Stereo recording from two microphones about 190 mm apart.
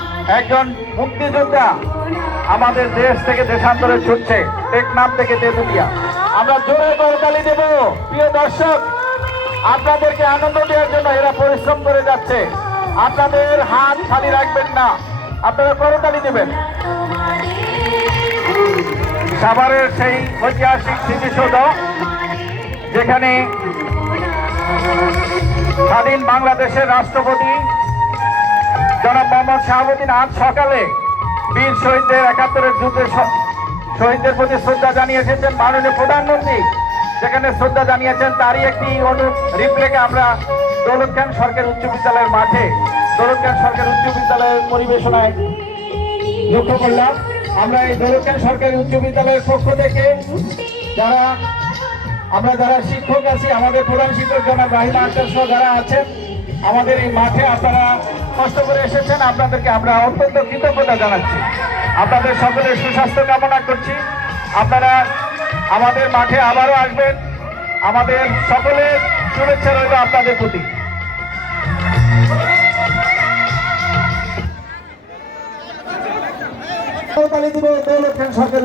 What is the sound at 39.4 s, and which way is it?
A man's voice, 15° left (ahead or behind).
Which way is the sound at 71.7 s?
5° left (ahead or behind).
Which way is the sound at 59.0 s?
20° left (ahead or behind).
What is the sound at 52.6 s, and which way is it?
A man's voice, 20° left (ahead or behind).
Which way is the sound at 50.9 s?
45° left (ahead or behind).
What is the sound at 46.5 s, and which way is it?
A man's voice, 40° left (ahead or behind).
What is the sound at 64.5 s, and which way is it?
Music, 5° left (ahead or behind).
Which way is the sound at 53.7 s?
45° left (ahead or behind).